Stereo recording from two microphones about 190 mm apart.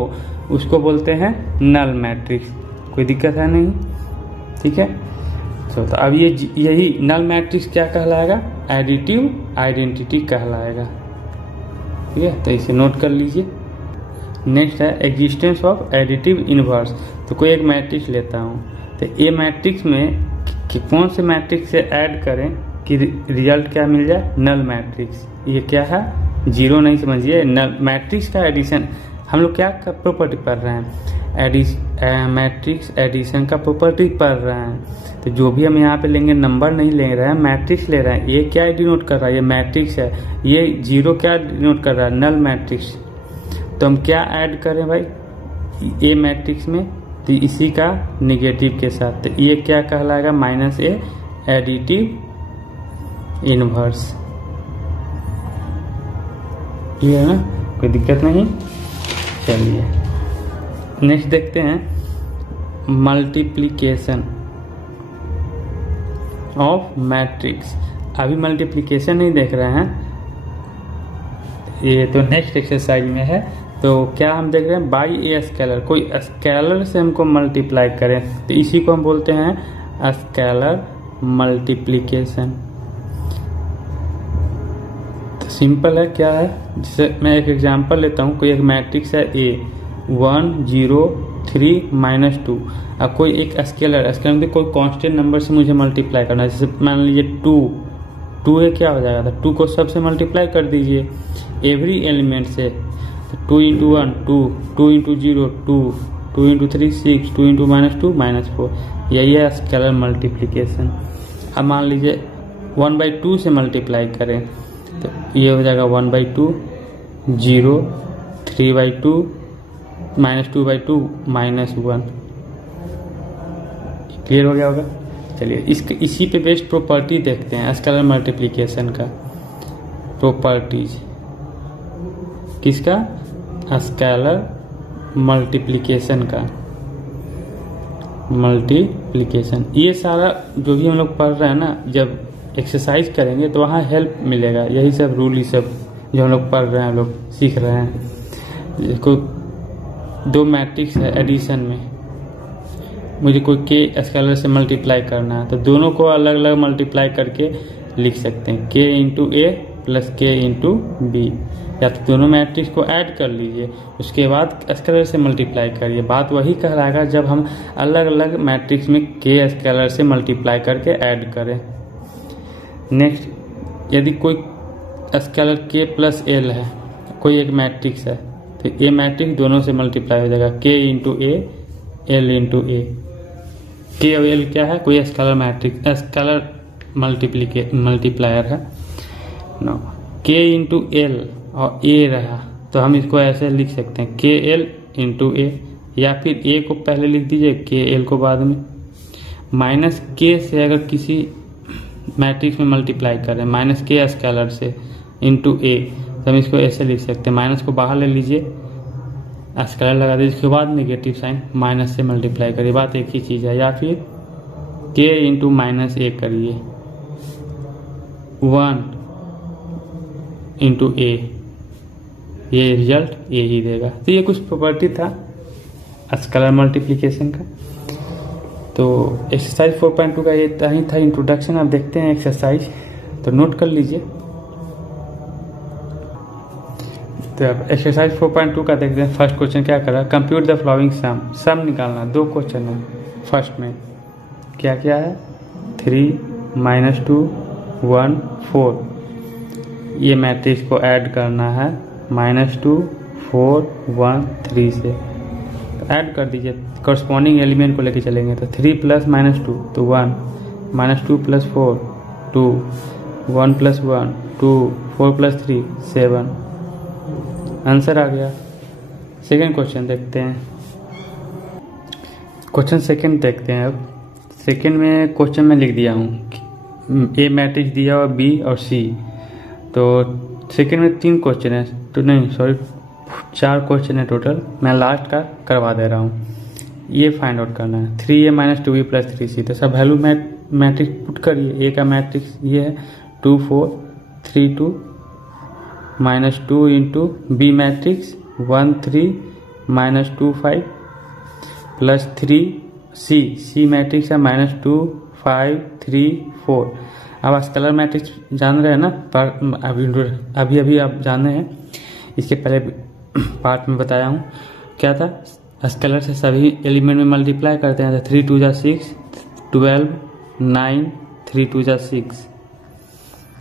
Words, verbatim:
उसको बोलते हैं नल मैट्रिक्स। कोई दिक्कत है नहीं, ठीक है। तो अब ये यही नल मैट्रिक्स क्या कहलाएगा, एडिटिव आइडेंटिटी कहलाएगा, ठीक है। तो इसे नोट कर लीजिए। नेक्स्ट है एग्जिस्टेंस ऑफ एडिटिव इनवर्स। तो कोई एक मैट्रिक्स लेता हूँ, तो ये मैट्रिक्स में कि कौन से मैट्रिक्स से ऐड करें कि रिजल्ट क्या मिल जाए, नल मैट्रिक्स। ये क्या है, जीरो नहीं समझिए, नल मैट्रिक्स का एडिशन। हम लोग क्या प्रॉपर्टी पढ़ रहे हैं, एडिस मैट्रिक्स एडिशन का प्रॉपर्टी पढ़ रहे हैं। तो जो भी हम यहाँ पे लेंगे, नंबर नहीं ले रहे हैं, मैट्रिक्स ले रहे हैं। ये क्या डिनोट कर रहा है, ये मैट्रिक्स है। ये जीरो क्या डिनोट कर रहा है, नल मैट्रिक्स। तो हम क्या ऐड करें भाई, ए मैट्रिक्स में, तो इसी का निगेटिव के साथ। तो ये क्या कहलाएगा, माइनस ए एडिटिव इनवर्स। ये है ना, कोई दिक्कत नहीं। चलिए नेक्स्ट देखते हैं मल्टीप्लिकेशन ऑफ मैट्रिक्स। अभी मल्टीप्लिकेशन नहीं देख रहे हैं, ये तो नेक्स्ट एक्सरसाइज में है। तो क्या हम देख रहे हैं, बाई ए स्केलर, कोई स्केलर से हमको मल्टीप्लाई करें, तो इसी को हम बोलते हैं स्केलर मल्टीप्लिकेशन। तो सिंपल है, क्या है, जैसे मैं एक एग्जांपल लेता हूँ। कोई एक मैट्रिक्स है ए one zero three minus two. अब कोई एक स्केलर स्केलर में कोई कांस्टेंट नंबर से मुझे मल्टीप्लाई करना है, जैसे मान लीजिए टू टू है, क्या हो जाएगा, तो टू को सबसे मल्टीप्लाई कर दीजिए एवरी एलिमेंट से। तो two into one two, two into zero to, two into three six, two into minus two minus four. यही है स्केलर मल्टीप्लिकेशन। अब मान लीजिए वन बाई टू से मल्टीप्लाई करें, तो ये हो जाएगा one by two zero, three by two minus two by two minus one. Clear हो गया होगा। चलिए इसके इसी पे बेस्ड प्रॉपर्टी देखते हैं स्केलर मल्टीप्लिकेशन का। प्रॉपर्टीज किसका, स्केलर मल्टीप्लिकेशन का। मल्टीप्लिकेशन ये सारा जो भी हम लोग पढ़ रहे हैं ना, जब एक्सरसाइज करेंगे तो वहाँ हेल्प मिलेगा। यही सब रूल, ये सब जो हम लोग पढ़ रहे हैं, हम लोग सीख रहे हैं। कोई दो मैट्रिक्स है एडिशन में, मुझे कोई के स्केलर से मल्टीप्लाई करना है, तो दोनों को अलग अलग मल्टीप्लाई करके लिख सकते हैं, के इंटू ए प्लस के इंटू बी। या तो दोनों मैट्रिक्स को ऐड कर लीजिए, उसके बाद स्केलर से मल्टीप्लाई करिए। बात वही कहलाएगा जब हम अलग अलग मैट्रिक्स में के स्केलर से मल्टीप्लाई करके ऐड करें। नेक्स्ट, यदि कोई स्केलर के प्लस एल है, कोई एक मैट्रिक्स है, तो ए मैट्रिक्स दोनों से मल्टीप्लाई हो जाएगा, के इंटू ए, एल इंटू ए। के और एल क्या है? कोई स्केलर मैट्रिक्स, स्केलर मल्टीप्लीके मल्टीप्लायर है नो। के इंटू एल और ए रहा तो हम इसको ऐसे लिख सकते हैं, के एल इंटू ए, या फिर ए को पहले लिख दीजिए, के एल को बाद में। माइनस के से अगर किसी मैट्रिक्स में मल्टीप्लाई करें, माइनस के स्केलर से इंटू ए, तो हम इसको ऐसे लिख सकते हैं, माइनस को बाहर ले लीजिए, स्केलर लगा दीजिए, इसके बाद नेगेटिव साइन, माइनस से मल्टीप्लाई करिए, बात एक ही चीज़ है। या फिर के इंटू माइनस ए करिए, वन इंटू ए, ये रिजल्ट ए ही देगा। तो ये कुछ प्रॉपर्टी था स्केलर मल्टीप्लिकेशन का। तो एक्सरसाइज फोर पॉइंट टू का ये ही था इंट्रोडक्शन। आप देखते हैं एक्सरसाइज, तो नोट कर लीजिए। तो अब एक्सरसाइज फोर पॉइंट टू का देखते हैं। फर्स्ट क्वेश्चन क्या करा, कंप्यूट द फ्लोइंग सम, सम निकालना। दो क्वेश्चन है, फर्स्ट में क्या क्या है, three minus two one four, ये मैट्रिक्स को ऐड करना है minus two four one three से, तो ऐड कर दीजिए, कॉरस्पॉन्डिंग एलिमेंट को लेके चलेंगे। तो थ्री प्लस माइनस टू तो one, minus two plus four to, one plus one two, four plus three seven, answer आ गया। सेकेंड क्वेश्चन देखते हैं, क्वेश्चन सेकेंड देखते हैं। अब सेकेंड में क्वेश्चन में लिख दिया हूँ, ए मैट्रिक्स दिया और बी और सी। तो सेकेंड में तीन क्वेश्चन है, तो नहीं सॉरी चार क्वेश्चन है टोटल, मैं लास्ट का करवा दे रहा हूँ। ये फाइंड आउट करना है, three A minus to be plus three C. तो सब वैल्यू मैट्रिक्स पुट करिए। ए का मैट्रिक्स ये है to four three to minus two into B matrix one three minus two five plus three C, C matrix है minus two five three four. अब scalar matrix जान रहे हैं ना, पर अभी अभी अभी आप जाने हैं, इसके पहले पार्ट में बताया हूँ क्या था। स्केलर से सभी एलिमेंट में मल्टीप्लाई करते हैं, तो थ्री टू जा six, twelve, nine, three to जा सिक्स,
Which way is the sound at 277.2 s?
15° right (ahead or behind).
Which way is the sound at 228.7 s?
25° right (ahead or behind).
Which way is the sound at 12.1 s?
20° right (ahead or behind).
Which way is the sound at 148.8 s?
25° right (ahead or behind).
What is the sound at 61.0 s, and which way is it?
Speech, 25° right (ahead or behind).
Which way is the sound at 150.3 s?
25° right (ahead or behind).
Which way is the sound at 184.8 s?
25° right (ahead or behind).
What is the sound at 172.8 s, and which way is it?
A man's voice, 15° right (ahead or behind).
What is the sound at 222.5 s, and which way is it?
A man's voice, 30° right (ahead or behind).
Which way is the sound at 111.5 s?
25° right (ahead or behind).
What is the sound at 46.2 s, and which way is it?
Speech, 20° right (ahead or behind).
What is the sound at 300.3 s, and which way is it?
A man's voice, 20° right (ahead or behind).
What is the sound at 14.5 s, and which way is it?
Speech, 20° right (ahead or behind).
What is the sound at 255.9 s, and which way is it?
A man's voice, 20° right (ahead or behind).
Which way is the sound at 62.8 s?
25° right (ahead or behind).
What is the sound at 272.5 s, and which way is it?
A man's voice, 20° right (ahead or behind).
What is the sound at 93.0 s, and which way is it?
Speech, 20° right (ahead or behind).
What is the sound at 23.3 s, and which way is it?
A man's voice, 15° right (ahead or behind).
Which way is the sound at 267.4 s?
20° right (ahead or behind).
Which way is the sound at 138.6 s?
25° right (ahead or behind).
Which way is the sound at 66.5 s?
20° right (ahead or behind).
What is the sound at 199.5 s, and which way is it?
A man's voice, 30° right (ahead or behind).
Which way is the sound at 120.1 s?
25° right (ahead or behind).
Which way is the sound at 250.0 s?
20° right (ahead or behind).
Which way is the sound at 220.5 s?
30° right (ahead or behind).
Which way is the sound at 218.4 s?
30° right (ahead or behind).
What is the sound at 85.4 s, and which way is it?
Speech, 25° right (ahead or behind).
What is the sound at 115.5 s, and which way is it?
Speech, 25° right (ahead or behind).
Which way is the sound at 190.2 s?
30° right (ahead or behind).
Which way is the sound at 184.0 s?
25° right (ahead or behind).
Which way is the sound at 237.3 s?
15° right (ahead or behind).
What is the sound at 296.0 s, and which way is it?
Speech, 20° right (ahead or behind).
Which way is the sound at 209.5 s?
30° right (ahead or behind).